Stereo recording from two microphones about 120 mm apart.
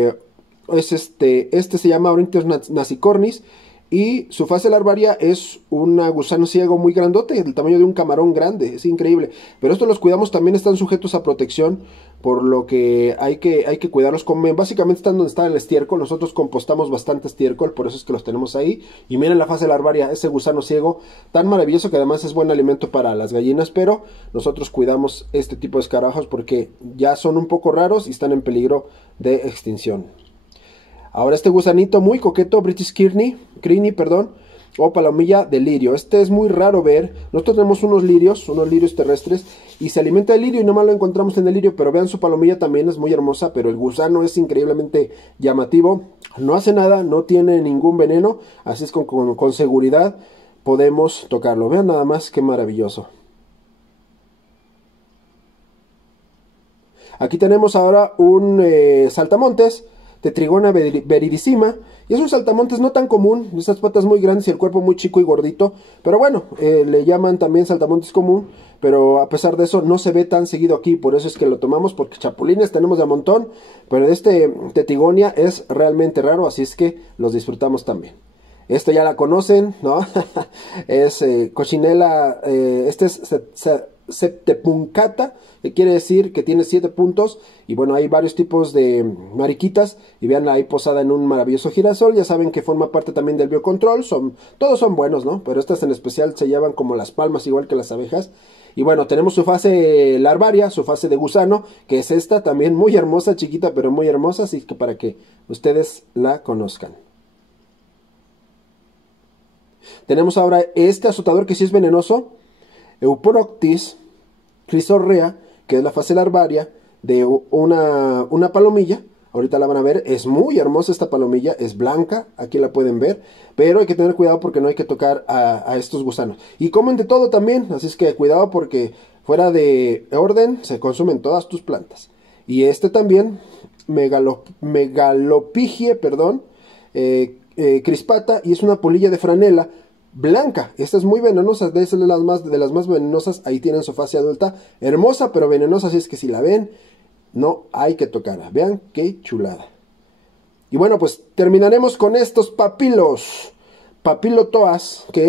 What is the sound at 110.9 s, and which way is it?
Speech, 45° left (ahead or behind).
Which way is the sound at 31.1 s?
45° left (ahead or behind).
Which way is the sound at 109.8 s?
50° left (ahead or behind).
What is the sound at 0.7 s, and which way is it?
Speech, 45° left (ahead or behind).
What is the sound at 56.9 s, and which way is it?
Speech, 45° left (ahead or behind).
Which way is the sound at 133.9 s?
45° left (ahead or behind).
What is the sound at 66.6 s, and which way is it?
Speech, 45° left (ahead or behind).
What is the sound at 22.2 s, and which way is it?
Speech, 40° left (ahead or behind).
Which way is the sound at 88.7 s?
45° left (ahead or behind).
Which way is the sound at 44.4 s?
45° left (ahead or behind).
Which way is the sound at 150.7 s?
45° left (ahead or behind).